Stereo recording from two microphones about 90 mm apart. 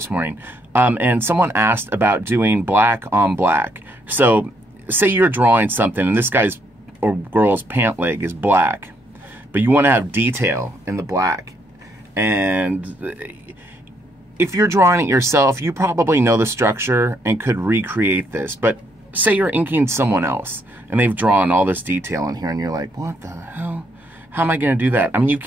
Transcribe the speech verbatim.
this morning, um, and someone asked about doing black on black. So say you're drawing something and this guy's or girl's pant leg is black, but you want to have detail in the black. And if you're drawing it yourself, you probably know the structure and could recreate this. But say you're inking someone else and they've drawn all this detail in here and you're like, what the hell? How am I going to do that? I mean, you can't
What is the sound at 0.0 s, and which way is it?
Speech, 20° right (ahead or behind).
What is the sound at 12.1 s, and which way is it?
Speech, 25° right (ahead or behind).